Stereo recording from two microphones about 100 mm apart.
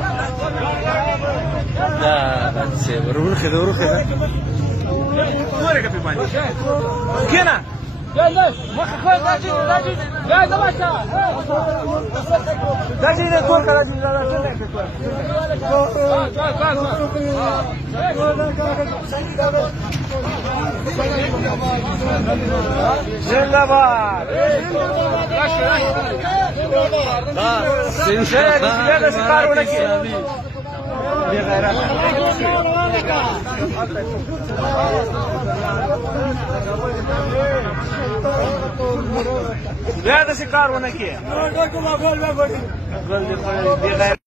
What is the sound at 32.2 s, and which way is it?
Speech, 65° left (ahead or behind).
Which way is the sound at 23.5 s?
25° right (ahead or behind).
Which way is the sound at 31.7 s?
80° left.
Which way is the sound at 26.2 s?
Centre (ahead or behind).